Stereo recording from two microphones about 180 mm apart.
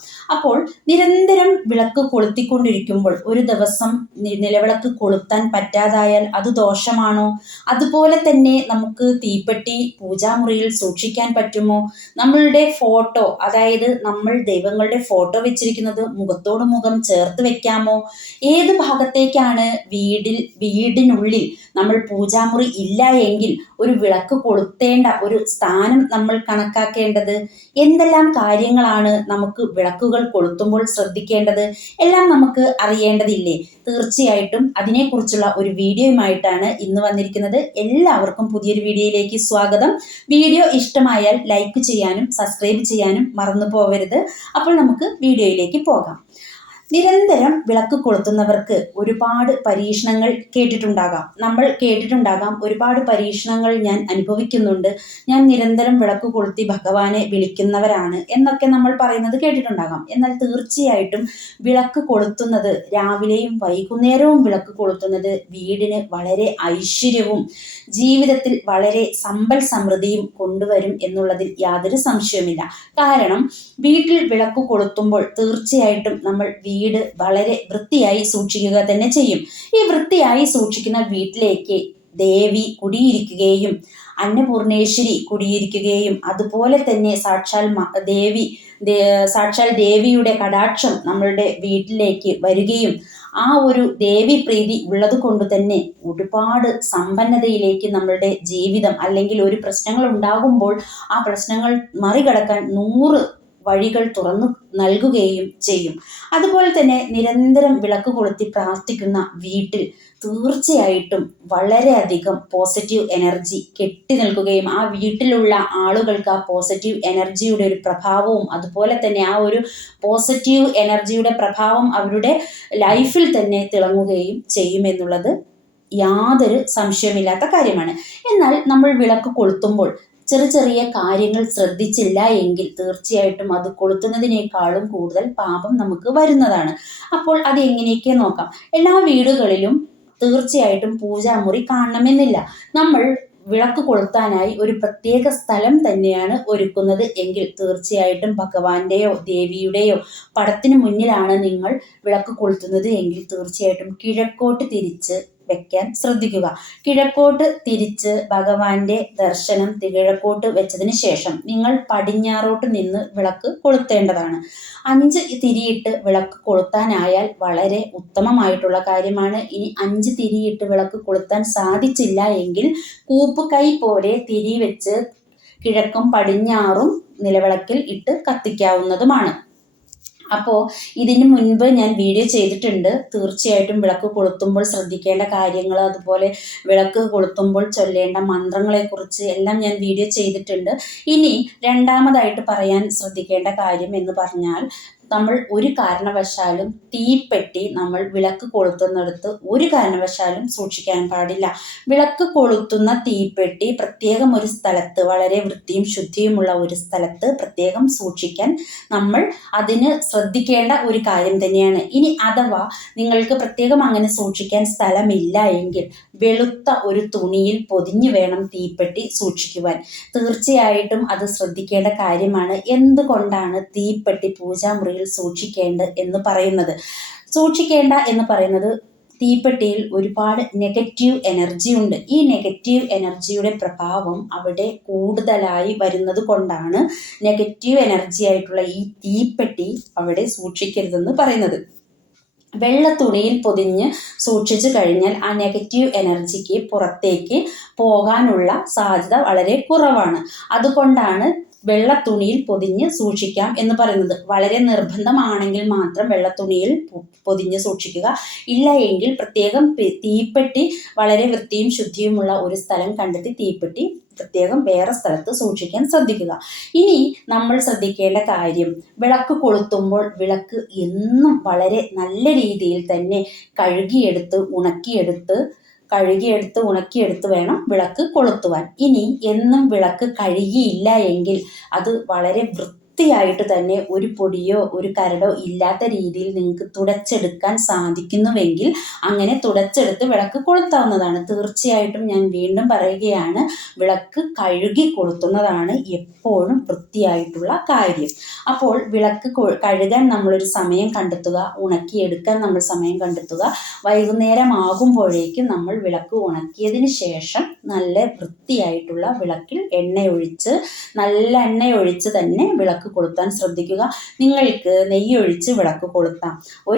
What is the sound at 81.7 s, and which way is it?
Speech, 25° left (ahead or behind).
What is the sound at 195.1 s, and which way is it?
A woman's voice, 25° left (ahead or behind).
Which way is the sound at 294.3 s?
25° left (ahead or behind).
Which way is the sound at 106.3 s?
25° left (ahead or behind).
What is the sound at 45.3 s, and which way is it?
A woman's voice, 25° left (ahead or behind).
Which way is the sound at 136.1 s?
25° left (ahead or behind).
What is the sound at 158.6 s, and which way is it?
A woman's voice, 25° left (ahead or behind).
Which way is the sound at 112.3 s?
25° left (ahead or behind).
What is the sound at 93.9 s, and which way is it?
A woman's voice, 25° left (ahead or behind).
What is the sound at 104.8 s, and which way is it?
A woman's voice, 25° left (ahead or behind).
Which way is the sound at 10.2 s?
25° left (ahead or behind).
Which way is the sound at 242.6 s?
25° left (ahead or behind).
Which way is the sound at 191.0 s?
25° left (ahead or behind).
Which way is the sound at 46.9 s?
25° left (ahead or behind).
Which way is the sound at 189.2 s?
25° left (ahead or behind).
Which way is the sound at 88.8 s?
25° left (ahead or behind).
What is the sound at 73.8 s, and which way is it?
Speech, 25° left (ahead or behind).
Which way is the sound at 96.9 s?
25° left (ahead or behind).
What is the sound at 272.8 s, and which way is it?
Speech, 25° left (ahead or behind).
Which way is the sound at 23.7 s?
25° left (ahead or behind).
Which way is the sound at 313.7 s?
25° left (ahead or behind).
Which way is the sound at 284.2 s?
25° left (ahead or behind).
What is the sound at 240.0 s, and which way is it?
Speech, 25° left (ahead or behind).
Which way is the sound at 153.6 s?
30° left (ahead or behind).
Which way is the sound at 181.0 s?
25° left (ahead or behind).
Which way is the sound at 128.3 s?
25° left (ahead or behind).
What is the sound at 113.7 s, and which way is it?
Speech, 25° left (ahead or behind).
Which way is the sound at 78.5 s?
25° left (ahead or behind).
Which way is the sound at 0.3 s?
25° left (ahead or behind).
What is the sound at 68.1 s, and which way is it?
Speech, 25° left (ahead or behind).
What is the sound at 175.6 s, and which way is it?
A woman's voice, 30° left (ahead or behind).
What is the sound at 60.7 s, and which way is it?
A woman's voice, 25° left (ahead or behind).